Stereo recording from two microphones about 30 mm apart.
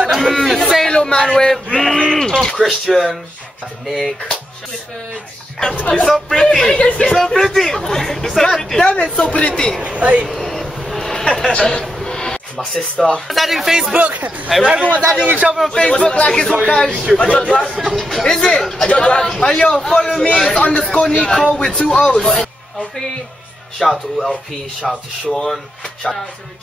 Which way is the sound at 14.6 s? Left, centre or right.
Right.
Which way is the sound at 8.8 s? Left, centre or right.
Left.